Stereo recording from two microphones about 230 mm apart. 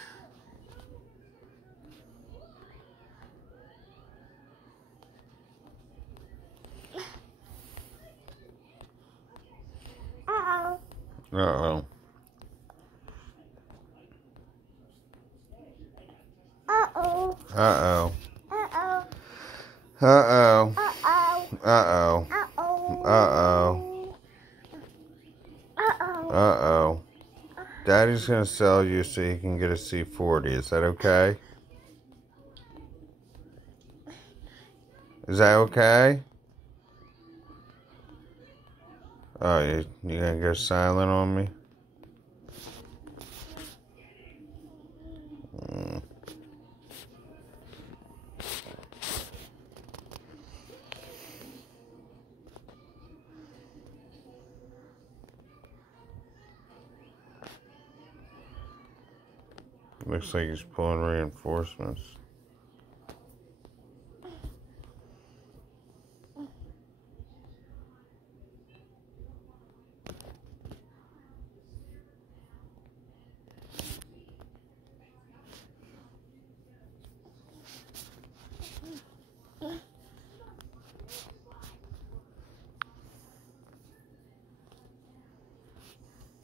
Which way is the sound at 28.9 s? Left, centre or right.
Centre.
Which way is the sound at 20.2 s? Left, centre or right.
Centre.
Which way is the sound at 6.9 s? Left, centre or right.
Centre.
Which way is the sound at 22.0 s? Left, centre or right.
Centre.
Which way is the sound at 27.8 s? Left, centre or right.
Centre.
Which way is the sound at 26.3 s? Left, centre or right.
Centre.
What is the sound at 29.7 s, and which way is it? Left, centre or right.
Speech, centre.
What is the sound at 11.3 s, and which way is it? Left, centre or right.
Speech, centre.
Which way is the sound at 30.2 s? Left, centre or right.
Centre.